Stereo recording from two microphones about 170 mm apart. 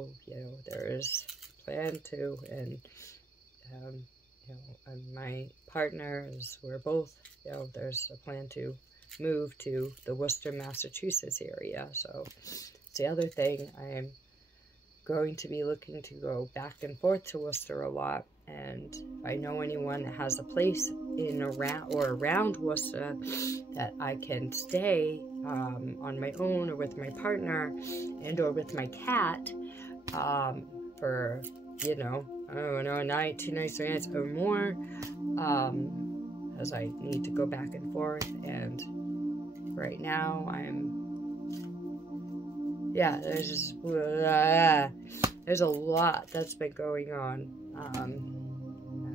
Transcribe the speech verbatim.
you know, there is a plan to, and, um, you know, and my partner is, we're both, you know, there's a plan to move to the Worcester, Massachusetts area. So it's the other thing. I'm going to be looking to go back and forth to Worcester a lot, and if I know anyone that has a place in around or around Worcester that I can stay um, on my own or with my partner and or with my cat um, for, you know, I don't know, a night, two nights, three nights or more, um, as I need to go back and forth. And right now I'm, yeah, there's just, uh, there's a lot that's been going on. Um,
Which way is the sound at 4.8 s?
15° left (ahead or behind).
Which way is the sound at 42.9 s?
15° left (ahead or behind).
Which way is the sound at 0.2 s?
15° left (ahead or behind).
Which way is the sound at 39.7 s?
15° left (ahead or behind).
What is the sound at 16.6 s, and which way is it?
Speech, 15° left (ahead or behind).